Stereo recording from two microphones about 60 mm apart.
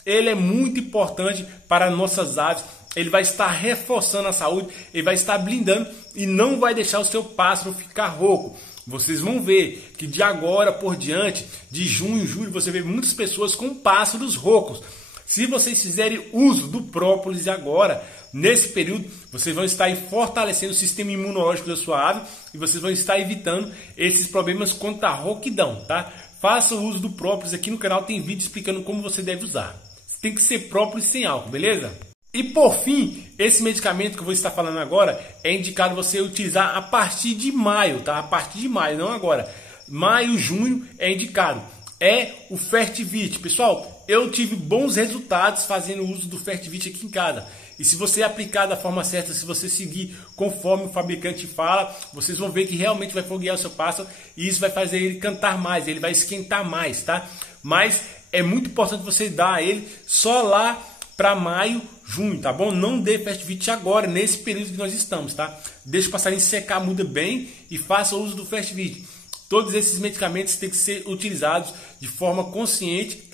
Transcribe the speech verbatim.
Ele é muito importante para nossas aves. Ele vai estar reforçando a saúde, ele vai estar blindando e não vai deixar o seu pássaro ficar rouco. Vocês vão ver que de agora por diante, de junho, julho, você vê muitas pessoas com pássaros roucos. Se vocês fizerem uso do própolis agora, nesse período, vocês vão estar fortalecendo o sistema imunológico da sua ave e vocês vão estar evitando esses problemas quanto à rouquidão, tá? Faça o uso do própolis, aqui no canal tem vídeo explicando como você deve usar. Tem que ser própolis sem álcool, beleza? E por fim, esse medicamento que eu vou estar falando agora é indicado você utilizar a partir de maio, tá? A partir de maio, não agora. Maio, junho é indicado. É o Fertivit. Pessoal, eu tive bons resultados fazendo uso do Fertivit aqui em casa. E se você aplicar da forma certa, se você seguir conforme o fabricante fala, vocês vão ver que realmente vai foguear o seu pássaro e isso vai fazer ele cantar mais, ele vai esquentar mais, tá? Mas é muito importante você dar ele só lá para maio, junho, tá bom? Não dê Fertivit agora, nesse período que nós estamos, tá? Deixa o passarinho secar, muda bem e faça o uso do Fertivit. Todos esses medicamentos têm que ser utilizados de forma consciente, tá?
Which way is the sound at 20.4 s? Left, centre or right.
Right.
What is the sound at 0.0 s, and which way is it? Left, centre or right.
A man's voice, centre.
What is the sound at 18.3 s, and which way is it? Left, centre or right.
A man's voice, right.